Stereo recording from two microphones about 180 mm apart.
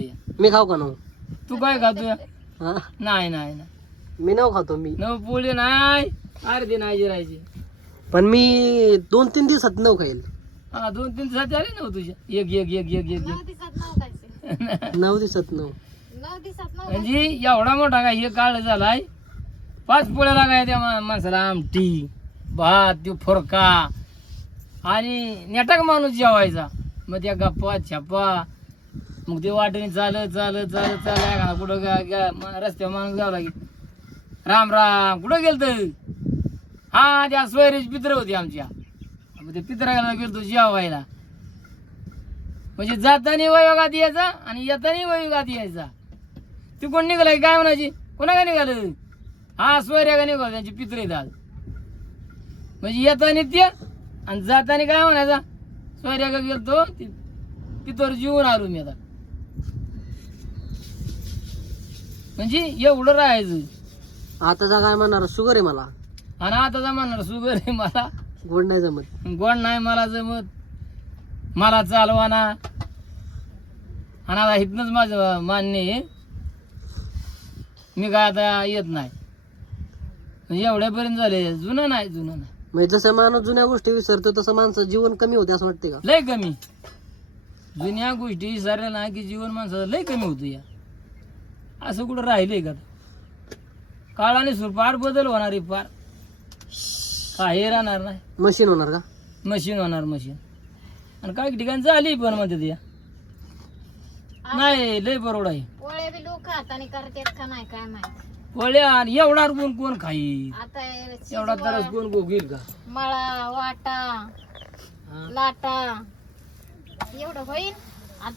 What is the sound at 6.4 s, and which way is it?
Speech, 45° right (ahead or behind).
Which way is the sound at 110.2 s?
10° left (ahead or behind).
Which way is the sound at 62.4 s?
5° left (ahead or behind).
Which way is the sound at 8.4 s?
5° right (ahead or behind).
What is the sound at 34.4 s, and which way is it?
A man's voice, 5° left (ahead or behind).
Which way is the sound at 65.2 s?
15° right (ahead or behind).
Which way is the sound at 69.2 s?
Centre (ahead or behind).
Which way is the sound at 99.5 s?
10° left (ahead or behind).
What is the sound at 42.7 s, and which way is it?
A man's voice, centre (ahead or behind).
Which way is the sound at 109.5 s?
10° left (ahead or behind).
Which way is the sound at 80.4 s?
Centre (ahead or behind).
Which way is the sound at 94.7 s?
Centre (ahead or behind).